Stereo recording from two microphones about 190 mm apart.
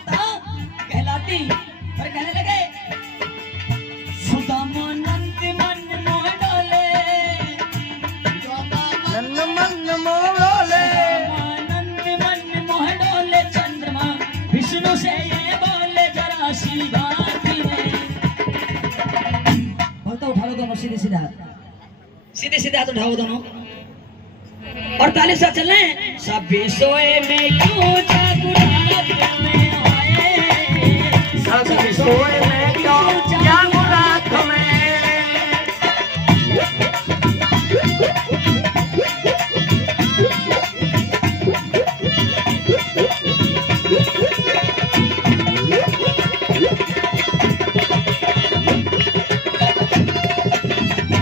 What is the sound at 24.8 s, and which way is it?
Speech, 40° right (ahead or behind).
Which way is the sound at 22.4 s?
50° right (ahead or behind).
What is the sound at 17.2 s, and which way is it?
Music, 65° right (ahead or behind).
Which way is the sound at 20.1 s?
40° right (ahead or behind).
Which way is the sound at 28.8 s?
55° right (ahead or behind).